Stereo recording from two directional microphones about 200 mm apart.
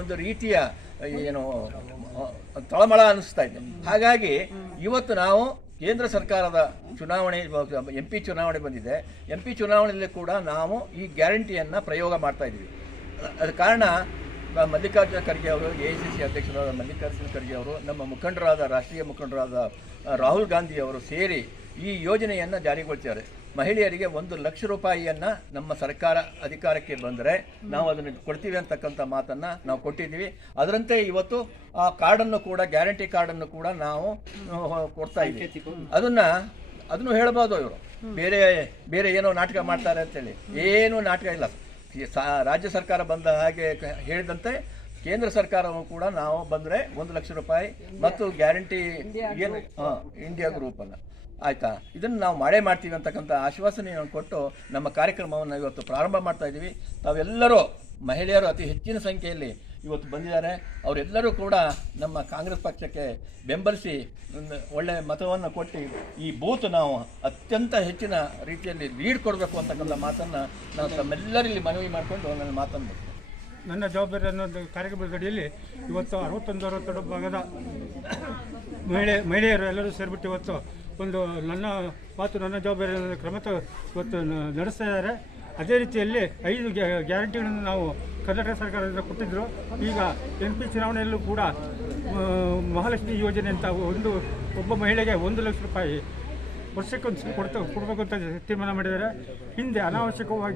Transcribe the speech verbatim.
ಒಂದು ರೀತಿಯ ಏನು ತಳಮಳ ಅನಿಸ್ತಾ ಇದೆ. ಹಾಗಾಗಿ ಇವತ್ತು ನಾವು ಕೇಂದ್ರ ಸರ್ಕಾರದ ಚುನಾವಣೆ ಎಂ ಪಿ ಚುನಾವಣೆ ಬಂದಿದೆ. ಎಂ ಪಿ ಚುನಾವಣೆಯಲ್ಲಿ ಕೂಡ ನಾವು ಈ ಗ್ಯಾರಂಟಿಯನ್ನು ಪ್ರಯೋಗ ಮಾಡ್ತಾ ಇದ್ದೀವಿ. ಅದ ಕಾರಣ ಮಲ್ಲಿಕಾರ್ಜುನ ಖರ್ಗೆ ಅವರು, ಎ ಐ ಸಿ ಸಿ ಅಧ್ಯಕ್ಷರಾದ ಮಲ್ಲಿಕಾರ್ಜುನ ಖರ್ಗೆ ಅವರು, ನಮ್ಮ ಮುಖಂಡರಾದ ರಾಷ್ಟ್ರೀಯ ಮುಖಂಡರಾದ ರಾಹುಲ್ ಗಾಂಧಿ ಅವರು ಸೇರಿ ಈ ಯೋಜನೆಯನ್ನು ಜಾರಿಗೊಳಿಸಿದ್ದಾರೆ. ಮಹಿಳೆಯರಿಗೆ ಒಂದು ಲಕ್ಷ ರೂಪಾಯಿಯನ್ನು ನಮ್ಮ ಸರ್ಕಾರ ಅಧಿಕಾರಕ್ಕೆ ಬಂದರೆ ನಾವು ಅದನ್ನು ಕೊಡ್ತೀವಿ ಅಂತಕ್ಕಂಥ ಮಾತನ್ನು ನಾವು ಕೊಟ್ಟಿದ್ದೀವಿ. ಅದರಂತೆ ಇವತ್ತು ಆ ಕಾರ್ಡನ್ನು ಕೂಡ, ಗ್ಯಾರಂಟಿ ಕಾರ್ಡನ್ನು ಕೂಡ ನಾವು ಕೊಡ್ತಾ ಇದ್ದೀವಿ. ಅದನ್ನು ಅದನ್ನು ಹೇಳ್ಬೋದು ಇವರು ಬೇರೆ ಬೇರೆ ಏನೋ ನಾಟಕ ಮಾಡ್ತಾರೆ ಅಂತೇಳಿ. ಏನೂ ನಾಟಕ ಇಲ್ಲ. ರಾಜ್ಯ ಸರ್ಕಾರ ಬಂದ ಹಾಗೆ ಹೇಳಿದಂತೆ ಕೇಂದ್ರ ಸರ್ಕಾರವೂ ಕೂಡ ನಾವು ಬಂದರೆ ಒಂದು ಲಕ್ಷ ರೂಪಾಯಿ ಮತ್ತು ಗ್ಯಾರಂಟಿ ಏನು ಇಂಡಿಯಾ ಗ್ರೂಪನ್ನು ಆಯಿತಾ, ಇದನ್ನು ನಾವು ಮಾಡೇ ಮಾಡ್ತೀವಿ ಅಂತಕ್ಕಂಥ ಆಶ್ವಾಸನೆಯನ್ನು ಕೊಟ್ಟು ನಮ್ಮ ಕಾರ್ಯಕ್ರಮವನ್ನು ಇವತ್ತು ಪ್ರಾರಂಭ ಮಾಡ್ತಾ ಇದ್ದೀವಿ. ತಾವೆಲ್ಲರೂ ಮಹಿಳೆಯರು ಅತಿ ಹೆಚ್ಚಿನ ಸಂಖ್ಯೆಯಲ್ಲಿ ಇವತ್ತು ಬಂದಿದ್ದಾರೆ. ಅವರೆಲ್ಲರೂ ಕೂಡ ನಮ್ಮ ಕಾಂಗ್ರೆಸ್ ಪಕ್ಷಕ್ಕೆ ಬೆಂಬಲಿಸಿ ಒಂದು ಒಳ್ಳೆಯ ಮತವನ್ನು ಕೊಟ್ಟು ಈ ಬೂತ್ ನಾವು ಅತ್ಯಂತ ಹೆಚ್ಚಿನ ರೀತಿಯಲ್ಲಿ ಲೀಡ್ ಕೊಡಬೇಕು ಅಂತಕ್ಕಂಥ ಮಾತನ್ನು ನಾವು ತಮ್ಮೆಲ್ಲರಲ್ಲಿ ಮನವಿ ಮಾಡಿಕೊಂಡು ನನ್ನ ಮಾತನ್ನು ನನ್ನ ಜವಾಬ್ದಾರಿ ಅನ್ನೋ ಕಾರ್ಯಕ್ರಮದ ಗಡಿಯಲ್ಲಿ ಇವತ್ತು ಅರವತ್ತೊಂದು ಅರವತ್ತೆರಡು ಭಾಗದ ಮಹಿಳೆ ಮಹಿಳೆಯರು ಎಲ್ಲರೂ ಸೇರಿಬಿಟ್ಟು ಇವತ್ತು ಒಂದು ನನ್ನ ಮಾತು ನನ್ನ ಜವಾಬ್ದಾರಿ ಕ್ರಮ ಇವತ್ತು ನಡೆಸ್ತಾ ಇದ್ದಾರೆ. ಅದೇ ರೀತಿಯಲ್ಲಿ ಐದು ಗ್ಯಾರಂಟಿಗಳನ್ನು ನಾವು ಕರ್ನಾಟಕ ಸರ್ಕಾರದಿಂದ ಕೊಟ್ಟಿದ್ದರು. ಈಗ ಎಂ ಪಿ ಚುನಾವಣೆಯಲ್ಲೂ ಕೂಡ ಮಹಾಲಕ್ಷ್ಮಿ ಯೋಜನೆ ಅಂತ ಒಂದು ಒಬ್ಬ ಮಹಿಳೆಗೆ ಒಂದು ಲಕ್ಷ ರೂಪಾಯಿ ವರ್ಷಕ್ಕೊಂದು ಕೊಡ್ತಾ ಕೊಡಬೇಕು ಅಂತ ತೀರ್ಮಾನ ಮಾಡಿದ್ದಾರೆ. ಹಿಂದೆ ಅನಾವಶ್ಯಕವಾಗಿ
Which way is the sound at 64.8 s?
10° right (ahead or behind).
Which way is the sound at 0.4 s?
Centre (ahead or behind).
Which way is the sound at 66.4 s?
25° right (ahead or behind).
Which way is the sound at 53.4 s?
25° right (ahead or behind).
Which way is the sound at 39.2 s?
5° right (ahead or behind).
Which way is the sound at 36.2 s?
25° right (ahead or behind).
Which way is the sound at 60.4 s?
5° right (ahead or behind).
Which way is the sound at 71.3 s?
5° right (ahead or behind).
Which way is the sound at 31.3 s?
20° right (ahead or behind).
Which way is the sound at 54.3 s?
Centre (ahead or behind).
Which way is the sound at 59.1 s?
5° right (ahead or behind).